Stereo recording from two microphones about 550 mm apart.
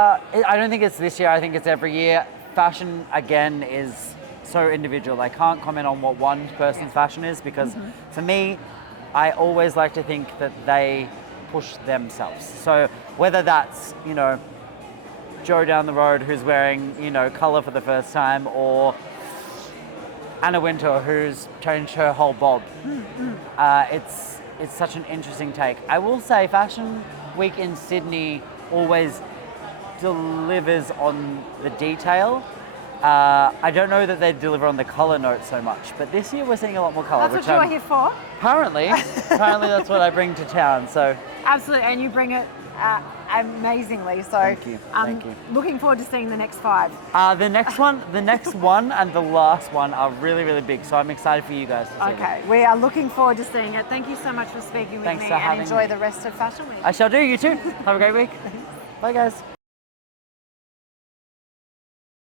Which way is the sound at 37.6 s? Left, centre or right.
Left.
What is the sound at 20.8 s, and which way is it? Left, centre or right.
Speech, right.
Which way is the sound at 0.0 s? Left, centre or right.
Right.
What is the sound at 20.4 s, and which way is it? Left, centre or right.
Speech, right.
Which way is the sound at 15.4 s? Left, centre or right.
Right.